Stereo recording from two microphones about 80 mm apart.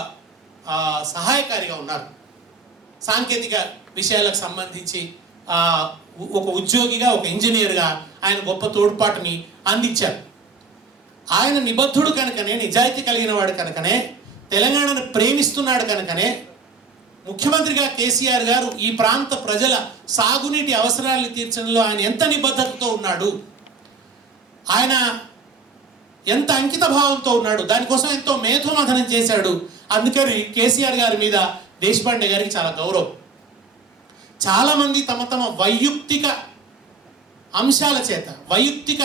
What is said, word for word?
సహాయకారిగా ఉన్నారు. సాంకేతిక విషయాలకు సంబంధించి ఒక ఉద్యోగిగా, ఒక ఇంజనీర్గా ఆయన గొప్ప తోడ్పాటుని అందించారు. ఆయన నిబద్ధుడు కనుకనే, నిజాయితీ కలిగిన వాడు కనుకనే, తెలంగాణను ప్రేమిస్తున్నాడు కనుకనే ముఖ్యమంత్రిగా కేసీఆర్ గారు ఈ ప్రాంత ప్రజల సాగునీటి అవసరాలను తీర్చడంలో ఆయన ఎంత నిబద్ధతతో ఉన్నాడు, ఆయన ఎంత అంకిత భావంతో ఉన్నాడు, దానికోసం ఎంతో మేధోమథనం చేశాడు. అందుకని కేసీఆర్ గారి మీద దేశపాండే గారికి చాలా గౌరవం. చాలామంది తమ తమ వైయక్తిక అంశాల చేత, వైయక్తిక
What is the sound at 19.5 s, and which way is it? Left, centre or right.
Speech, right.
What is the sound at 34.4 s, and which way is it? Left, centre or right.
Speech, right.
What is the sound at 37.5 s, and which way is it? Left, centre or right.
Speech, right.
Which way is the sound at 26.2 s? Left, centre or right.
Right.